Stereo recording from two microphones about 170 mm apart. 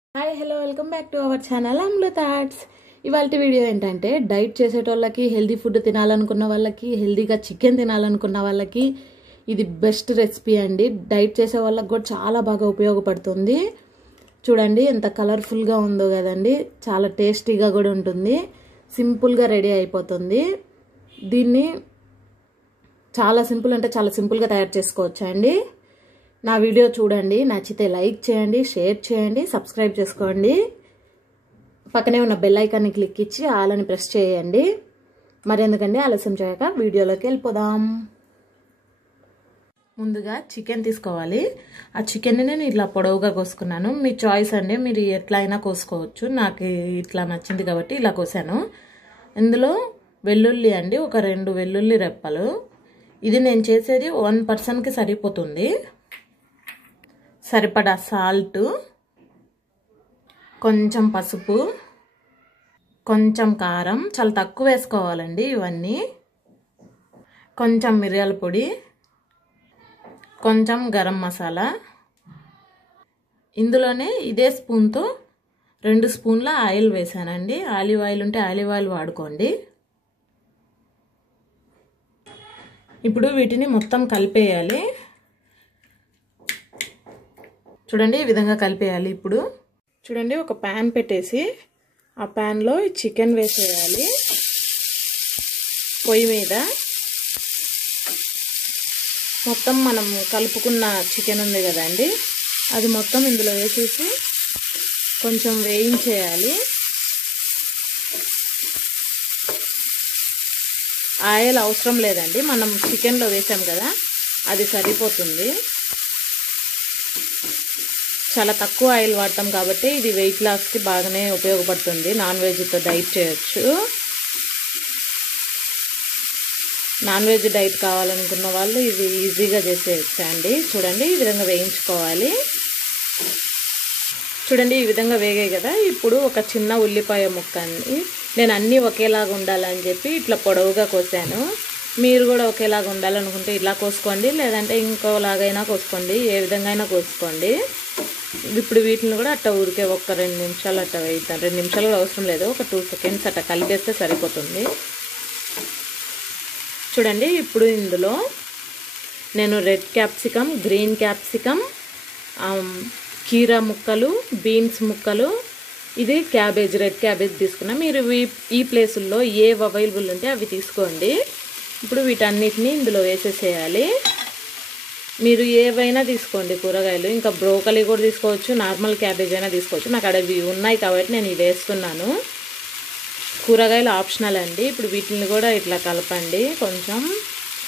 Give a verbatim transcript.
Hi hello welcome back to our channel అమ్లు thoughts. ఇవాళ video ఏంటంటే diet చేసేటోళ్ళకి, healthy food తినాలనుకున్న వాళ్ళకి, హెల్దీగా చికెన్ తినాలనుకున్న వాళ్ళకి ఇది బెస్ట్ రెసిపీ అండి. డైట్ చేసే వాళ్ళకి కూడా చాలా బాగా ఉపయోగపడుతుంది. చూడండి ఎంత కలర్ఫుల్గా ఉందో కదండి, చాలా టేస్టీగా కూడా ఉంటుంది. సింపుల్గా రెడీ అయిపోతుంది. దీన్ని చాలా సింపుల్ అంటే చాలా సింపుల్గా తయారు చేసుకోవచ్చు అండి. నా వీడియో చూడండి, నచ్చితే లైక్ చేయండి, షేర్ చేయండి, సబ్స్క్రైబ్ చేసుకోండి. పక్కనే ఉన్న బెల్ ఐకాన్ని క్లిక్ ఇచ్చి ఆల్ అని ప్రెస్ చేయండి. మరి ఎందుకండి ఆలస్యం చేయక వీడియోలోకి వెళ్ళిపోదాం. ముందుగా చికెన్ తీసుకోవాలి. ఆ చికెన్ని నేను ఇట్లా పొడవుగా కోసుకున్నాను. మీ చాయిస్ అండి, మీరు ఎట్లా అయినా కోసుకోవచ్చు. నాకు ఇట్లా నచ్చింది కాబట్టి ఇలా కోసాను. ఇందులో వెల్లుల్లి అండి, ఒక రెండు వెల్లుల్లి రెప్పలు. ఇది నేను చేసేది వన్ పర్సన్కి సరిపోతుంది. సరిపడా సాల్ట్, కొంచెం పసుపు, కొంచెం కారం, చాలా తక్కువ వేసుకోవాలండి ఇవన్నీ, కొంచెం మిరియాల పొడి, కొంచెం గరం మసాలా. ఇందులోనే ఇదే స్పూన్తో రెండు స్పూన్ల ఆయిల్ వేసానండి. ఆలివ్ ఆయిల్ ఉంటే ఆలివ్ ఆయిల్ వాడుకోండి. ఇప్పుడు వీటిని మొత్తం కలిపేయాలి. చూడండి ఈ విధంగా కలిపేయాలి. ఇప్పుడు చూడండి ఒక ప్యాన్ పెట్టేసి ఆ ప్యాన్లో చికెన్ వేసేయాలి పొయ్యి మీద. మొత్తం మనం కలుపుకున్న చికెన్ ఉంది కదండి, అది మొత్తం ఇందులో వేసేసి కొంచెం వేయించేయాలి. ఆయిల్ అవసరం లేదండి, మనం చికెన్లో వేసాం కదా అది సరిపోతుంది. చాలా తక్కువ ఆయిల్ వాడతాం కాబట్టి ఇది వెయిట్ లాస్కి బాగానే ఉపయోగపడుతుంది. నాన్ వెజ్తో డైట్ చేయొచ్చు. నాన్ వెజ్ డైట్ కావాలనుకున్న వాళ్ళు ఇది ఈజీగా చేసేయచ్చు అండి. చూడండి ఈ విధంగా వేయించుకోవాలి. చూడండి ఈ విధంగా వేగాయి కదా. ఇప్పుడు ఒక చిన్న ఉల్లిపాయ ముక్క అండి, నేను అన్నీ ఒకేలాగా ఉండాలని చెప్పి ఇట్లా పొడవుగా కోసాను. మీరు కూడా ఒకేలాగా ఉండాలనుకుంటే ఇలా కోసుకోండి, లేదంటే ఇంకోలాగైనా కోసుకోండి, ఏ విధంగా అయినా కోసుకోండి. ఇప్పుడు వీటిని కూడా అట్ట ఊరికే ఒక రెండు నిమిషాలు అట్ట వేయిద్దాం. రెండు నిమిషాలు కూడా అవసరం లేదు, ఒక టూ సెకండ్స్ అట్ట కలిపేస్తే సరిపోతుంది. చూడండి ఇప్పుడు ఇందులో నేను రెడ్ క్యాప్సికమ్, గ్రీన్ క్యాప్సికమ్, కీరా ముక్కలు, బీన్స్ ముక్కలు, ఇది క్యాబేజ్, రెడ్ క్యాబేజ్ తీసుకున్నా. మీరు ఈ ప్లేసుల్లో ఏవి అవైలబుల్ ఉంటే అవి తీసుకోండి. ఇప్పుడు వీటన్నిటిని ఇందులో వేసేసేయాలి. మీరు ఏవైనా తీసుకోండి కూరగాయలు, ఇంకా బ్రోకలీ కూడా తీసుకోవచ్చు, నార్మల్ క్యాబేజ్ అయినా తీసుకోవచ్చు. నాకు అవి ఉన్నాయి కాబట్టి నేను ఇవి వేస్తున్నాను. కూరగాయలు ఆప్షనల్ అండి. ఇప్పుడు వీటిని కూడా ఇట్లా కలపండి కొంచెం.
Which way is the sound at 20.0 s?
40° right (ahead or behind).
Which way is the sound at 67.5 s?
10° left (ahead or behind).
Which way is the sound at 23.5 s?
15° right (ahead or behind).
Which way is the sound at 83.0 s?
35° left (ahead or behind).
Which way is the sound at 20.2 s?
15° right (ahead or behind).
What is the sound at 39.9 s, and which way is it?
Speech, 20° left (ahead or behind).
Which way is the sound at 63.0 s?
15° left (ahead or behind).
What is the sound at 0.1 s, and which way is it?
A woman's voice, 15° right (ahead or behind).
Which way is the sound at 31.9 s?
15° right (ahead or behind).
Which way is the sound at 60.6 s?
10° left (ahead or behind).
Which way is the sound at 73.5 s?
25° left (ahead or behind).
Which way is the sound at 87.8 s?
25° left (ahead or behind).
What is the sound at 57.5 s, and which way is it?
A woman's voice, 15° left (ahead or behind).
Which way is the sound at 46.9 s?
30° left (ahead or behind).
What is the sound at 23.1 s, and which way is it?
A woman's voice, 15° right (ahead or behind).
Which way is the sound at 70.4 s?
15° left (ahead or behind).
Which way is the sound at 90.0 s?
Centre (ahead or behind).